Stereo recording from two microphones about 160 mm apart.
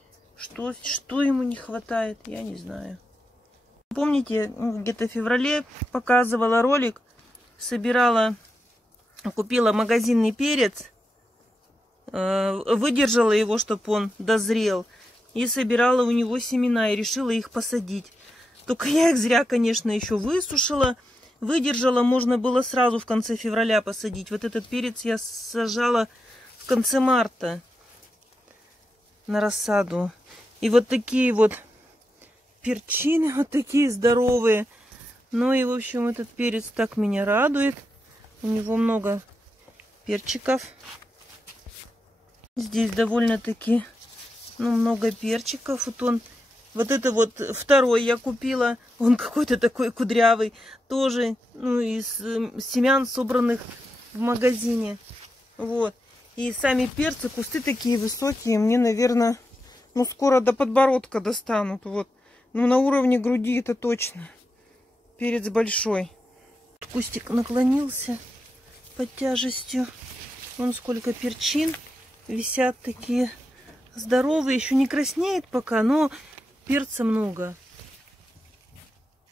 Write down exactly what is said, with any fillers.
Что, что ему не хватает, я не знаю. Помните, где-то в феврале показывала ролик, собирала, купила магазинный перец, выдержала его, чтобы он дозрел, и собирала у него семена, и решила их посадить. Только я их зря, конечно, еще высушила, выдержала, можно было сразу в конце февраля посадить. Вот этот перец я сажала в конце марта на рассаду. И вот такие вот перчины, вот такие здоровые. Ну и, в общем, этот перец так меня радует. У него много перчиков. Здесь довольно-таки, ну, много перчиков. Вот он, вот это вот второй я купила. Он какой-то такой кудрявый. Тоже, ну, из семян, собранных в магазине. Вот. И сами перцы, кусты такие высокие. Мне, наверное, ну, скоро до подбородка достанут. Вот. Ну, на уровне груди это точно. Перец большой. Кустик наклонился под тяжестью. Вон сколько перчин. Висят такие здоровые. Еще не краснеет пока, но перца много.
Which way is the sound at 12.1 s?
Centre (ahead or behind).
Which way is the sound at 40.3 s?
5° right (ahead or behind).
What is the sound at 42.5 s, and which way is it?
Speech, centre (ahead or behind).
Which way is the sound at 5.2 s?
5° left (ahead or behind).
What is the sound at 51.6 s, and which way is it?
Speech, 15° right (ahead or behind).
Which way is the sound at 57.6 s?
20° left (ahead or behind).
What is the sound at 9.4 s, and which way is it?
Speech, centre (ahead or behind).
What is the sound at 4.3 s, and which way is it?
Speech, 20° left (ahead or behind).